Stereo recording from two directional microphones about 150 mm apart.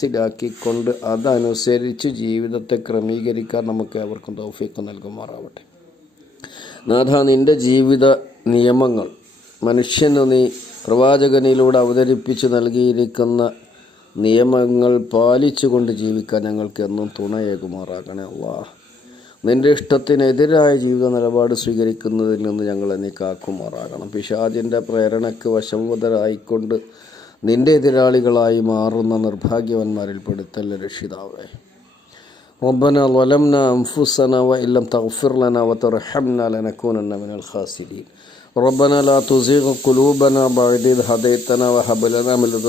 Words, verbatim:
ാക്കിക്കൊണ്ട് അതനുസരിച്ച് ജീവിതത്തെ ക്രമീകരിക്കാൻ നമുക്ക് ഏവർക്കും തൗഫീഖ് നൽകുമാറാവട്ടെ. നാഥ, നിൻ്റെ ജീവിത നിയമങ്ങൾ മനുഷ്യന് നീ പ്രവാചകനിലൂടെ അവതരിപ്പിച്ച് നൽകിയിരിക്കുന്ന നിയമങ്ങൾ പാലിച്ചുകൊണ്ട് ജീവിക്കാൻ ഞങ്ങൾക്ക് എന്നും തുണയേകുമാറാകണേ അല്ലാഹ്. നിൻ്റെ ഇഷ്ടത്തിനെതിരായ ജീവിത നിലപാട് സ്വീകരിക്കുന്നതിൽ നിന്ന് ഞങ്ങളെ നീ കാക്കുമാറാകണം. പിശാചിൻ്റെ പ്രേരണയ്ക്ക് വശംവദരായിക്കൊണ്ട് നിൻ്റെ എതിരാളികളായി മാറുന്ന നിർഭാഗ്യവന്മാരിൽ പെടുത്തല്ല രക്ഷിതാവേ. റബ്ബനാ ളലംനാ അൻഫുസനാ വഇല്ലം തഗ്ഫിർ ലനാ വതർഹംനാ ലനകൂനന്ന മിനൽ ഖാസിരീൻ. റബ്ബനാ ലാ തുസിഗ് ഖുലൂബനാ ബഅദ ഇദ് ഹദൈതനാ വഹബ് ലനാ മിൻ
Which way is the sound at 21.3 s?
30° left (ahead or behind).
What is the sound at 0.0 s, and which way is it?
Speech, 25° left (ahead or behind).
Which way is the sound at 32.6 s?
30° left (ahead or behind).